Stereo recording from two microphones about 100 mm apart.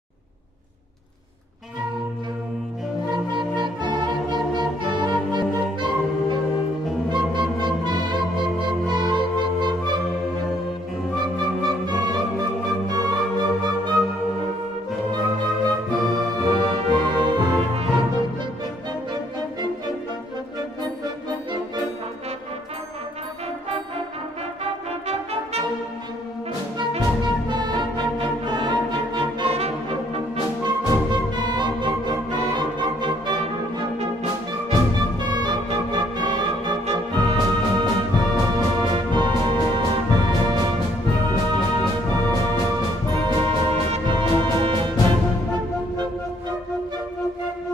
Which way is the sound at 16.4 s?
50° right (ahead or behind).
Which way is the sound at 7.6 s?
45° right (ahead or behind).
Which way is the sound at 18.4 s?
50° right (ahead or behind).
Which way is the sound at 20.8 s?
40° right (ahead or behind).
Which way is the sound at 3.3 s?
45° right (ahead or behind).